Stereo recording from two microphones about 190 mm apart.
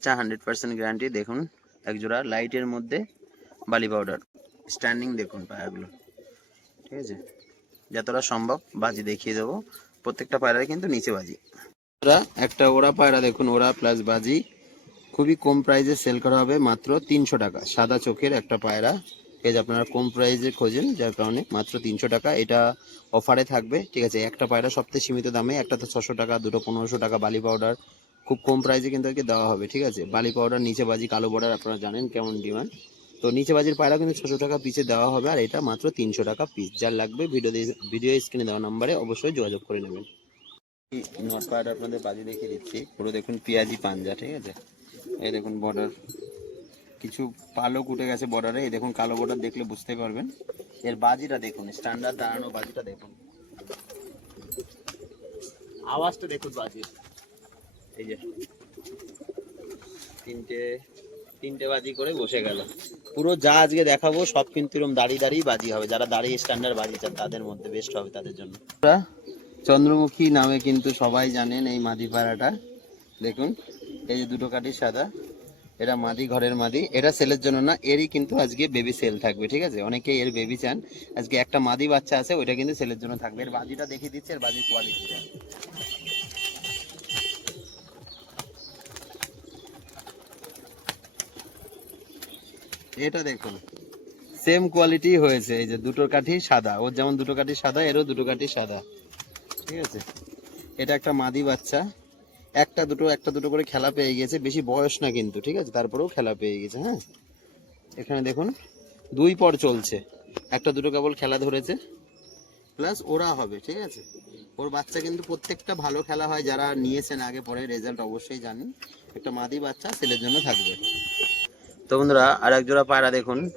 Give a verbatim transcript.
Hundred percent guarantee. দেখুন একজোড়া লাইটের মধ্যে বালি পাউডার, স্ট্যান্ডিং দেখুন পায়রাগুলো, ঠিক আছে। যতটা সম্ভব বাজি দেখিয়ে দেবো, প্রত্যেকটা পায়রার কিন্তু নিচে বাজি। একটা ওরা পায়রা দেখুন, ওরা প্লাস বাজি, খুবই কম প্রাইসে সেল করা হবে, মাত্র তিনশো টাকা। সাদা চোখের একটা পায়রা, এই যে আপনারা কম প্রাইসে খোঁজেন যার কারণে মাত্র তিনশো টাকা। এটা অফারে থাকবে, ঠিক আছে। একটা পায়রা সবথেকে সীমিত দামে, একটা তো ছশো টাকা, দুটো পনেরোশো টাকা। বালি পাউডার খুব কম প্রাইসে কিন্তু একে দেওয়া হবে, ঠিক আছে। বালি পাউডার, নিচে বাজি, কালো বর্ডার, আপনারা জানেন কেমন ডিমান্ড। তো নিচে বাজির পায়রা কিন্তু ছশো টাকা পিসে দেওয়া হবে, আর এটা মাত্র তিনশো টাকা পিস। যার লাগবে ভিডিও ভিডিও স্ক্রিনে দেওয়া নাম্বারে অবশ্যই যোগাযোগ করে নেবেন। নট পায়রা আপনাদের বাজি দেখিয়ে দিচ্ছি, পুরো দেখুন পেঁয়াজি পাঞ্জা, ঠিক আছে। এই দেখুন বর্ডার, কিছু পালক উঠে গেছে বর্ডারে, এই দেখুন কালো বর্ডার দেখলে বুঝতে পারবেন। এর বাজিটা দেখুন, স্ট্যান্ডার্ড দাঁড়ানো বাজিটা দেখুন, আওয়াজটা দেখুন বাজির। এই যে তিনটে তিনটে বাজি করে বসে গেল। পুরো যা আজকে দেখাবো সব কিন্তু এরকম দাঁড়িয়ে দাঁড়িয়ে বাজি হবে। যারা দাঁড়িয়ে স্ট্যান্ডার্ড বাজি চান তাদের মধ্যে বেস্ট হবে তাদের জন্য। চন্দ্রমুখী নামে কিন্তু সবাই জানেন এই মাদি পায়রাটা। দেখুন এই যে দুটো কাঠি সাদা, এটা মাদি, ঘরের মাদি। এটা সেলের জন্য না, এরই কিন্তু আজকে বেবি সেল থাকবে, ঠিক আছে। অনেকে এর বেবি চান, আজকে একটা মাদি বাচ্চা আছে, ওইটা কিন্তু সেলের জন্য থাকবে। এর বাজিটা দেখিয়ে দিচ্ছে, এর বাজির কোয়ালিটিটা। এটা দেখুন সেম কোয়ালিটি হয়েছে, এই যে দুটো কাঠি সাদা, ওর যেমন দুটো কাঠি সাদা, এরও দুটো কাঠি সাদা, ঠিক আছে। এটা একটা মাদি বাচ্চা, একটা দুটো একটা দুটো করে খেলা পেয়ে গেছে, বেশি বয়স না কিন্তু, ঠিক আছে। তারপরেও খেলা পেয়ে গেছে। হ্যাঁ, এখানে দেখুন দুই পর চলছে, একটা দুটো কেবল খেলা ধরেছে, প্লাস ওরা হবে, ঠিক আছে। ওর বাচ্চা কিন্তু প্রত্যেকটা ভালো খেলা হয়, যারা নিয়েছেন আগে পরে রেজাল্ট অবশ্যই জানেন। একটা মাদি বাচ্চা সেলের জন্য থাকবে। তো বন্ধুরা আর এক জোড়া পায়রা দেখুন,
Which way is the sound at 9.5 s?
5° right (ahead or behind).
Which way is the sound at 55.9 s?
30° left (ahead or behind).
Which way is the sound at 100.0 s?
40° left (ahead or behind).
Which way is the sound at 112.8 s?
60° left (ahead or behind).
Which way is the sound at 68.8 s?
55° left (ahead or behind).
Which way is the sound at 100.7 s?
60° left (ahead or behind).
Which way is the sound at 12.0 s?
55° left (ahead or behind).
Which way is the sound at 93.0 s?
60° left (ahead or behind).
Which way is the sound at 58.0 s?
55° left (ahead or behind).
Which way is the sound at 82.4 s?
55° left (ahead or behind).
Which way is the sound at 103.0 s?
60° left (ahead or behind).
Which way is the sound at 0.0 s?
10° left (ahead or behind).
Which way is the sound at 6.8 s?
10° left (ahead or behind).